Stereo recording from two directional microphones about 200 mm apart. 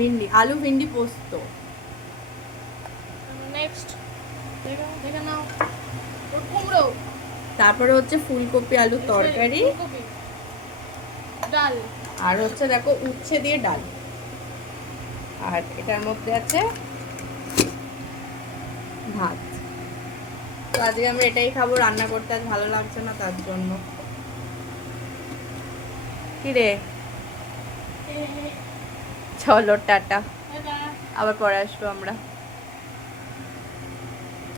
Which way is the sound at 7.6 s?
20° left (ahead or behind).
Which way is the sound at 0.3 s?
20° left (ahead or behind).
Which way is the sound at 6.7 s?
45° right (ahead or behind).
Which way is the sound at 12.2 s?
20° left (ahead or behind).